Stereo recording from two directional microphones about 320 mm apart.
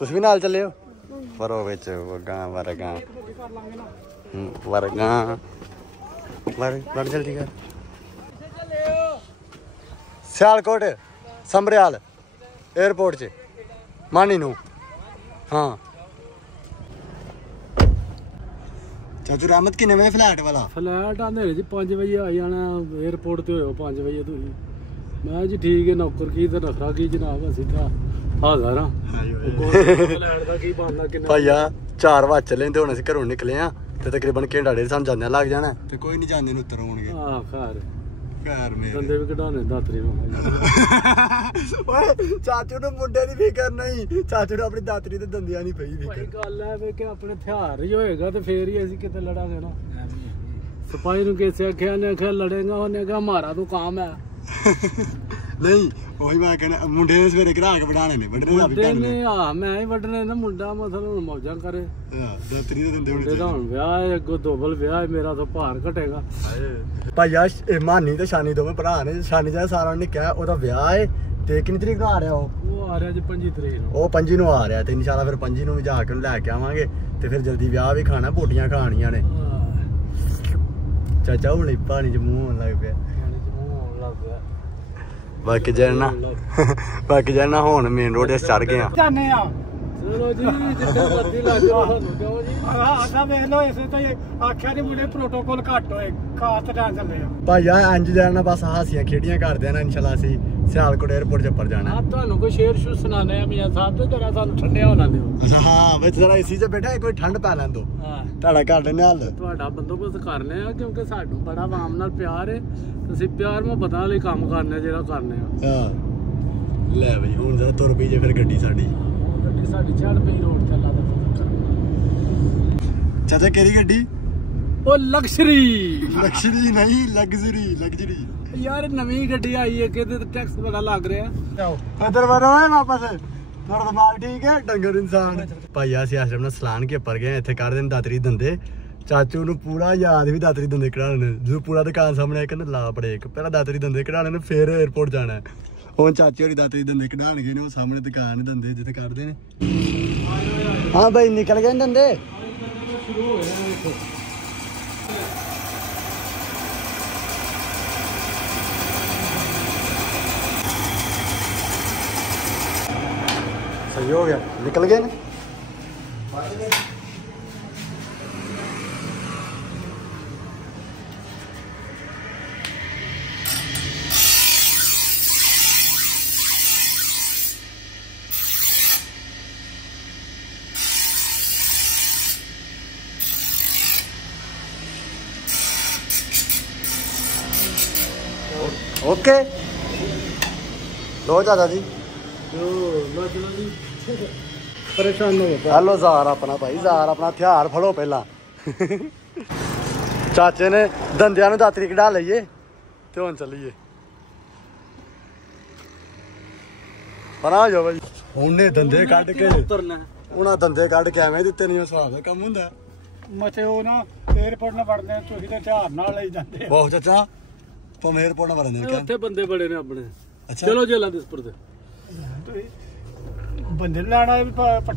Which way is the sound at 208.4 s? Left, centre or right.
Left.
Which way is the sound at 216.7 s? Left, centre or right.
Left.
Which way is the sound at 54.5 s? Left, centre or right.
Left.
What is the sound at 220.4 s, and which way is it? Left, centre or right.
A man's voice, left.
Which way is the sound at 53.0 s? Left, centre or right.
Centre.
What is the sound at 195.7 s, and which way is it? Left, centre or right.
A man's voice, centre.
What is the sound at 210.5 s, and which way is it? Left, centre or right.
Speech, centre.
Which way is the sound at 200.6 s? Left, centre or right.
Centre.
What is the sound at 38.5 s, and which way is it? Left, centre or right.
Speech, left.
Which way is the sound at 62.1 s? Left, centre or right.
Left.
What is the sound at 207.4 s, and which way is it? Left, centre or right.
Speech, centre.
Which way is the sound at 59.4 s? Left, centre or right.
Centre.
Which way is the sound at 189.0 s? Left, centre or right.
Centre.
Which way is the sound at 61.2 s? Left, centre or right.
Right.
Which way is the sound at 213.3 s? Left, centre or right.
Right.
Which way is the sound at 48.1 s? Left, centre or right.
Right.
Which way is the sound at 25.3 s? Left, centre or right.
Centre.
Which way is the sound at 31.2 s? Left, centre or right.
Centre.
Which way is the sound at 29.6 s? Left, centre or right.
Centre.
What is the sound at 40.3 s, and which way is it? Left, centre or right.
Speech, left.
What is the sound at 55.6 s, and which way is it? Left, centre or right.
Speech, left.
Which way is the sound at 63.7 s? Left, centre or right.
Centre.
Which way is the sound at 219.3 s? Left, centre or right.
Centre.